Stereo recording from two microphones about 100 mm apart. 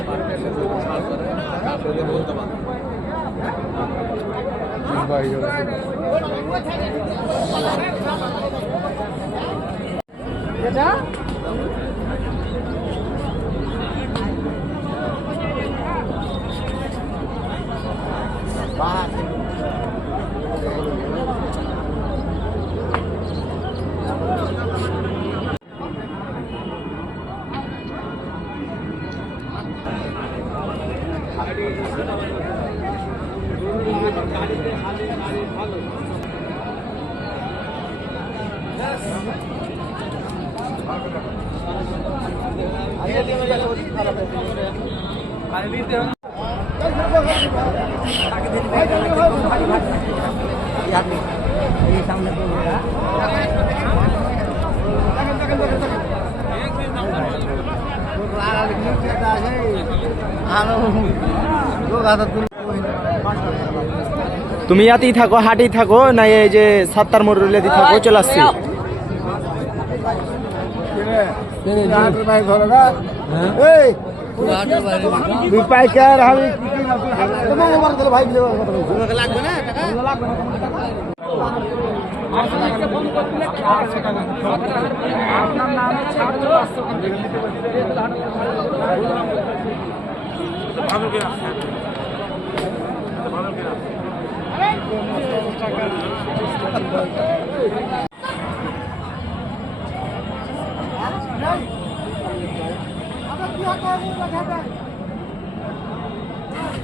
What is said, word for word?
তুমি ইয়াতেই থাকো, হাটেই থাকো না এই যে সাতটার মোড় রুলেদি থাকো, চলে আসছি।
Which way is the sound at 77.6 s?
30° left (ahead or behind).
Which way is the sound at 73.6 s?
35° left (ahead or behind).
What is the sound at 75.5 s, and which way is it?
A man's voice, 15° left (ahead or behind).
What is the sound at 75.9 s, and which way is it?
Speech, 40° left (ahead or behind).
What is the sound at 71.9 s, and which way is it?
Speech, 35° left (ahead or behind).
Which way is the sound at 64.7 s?
5° right (ahead or behind).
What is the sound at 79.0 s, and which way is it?
Speech, 5° left (ahead or behind).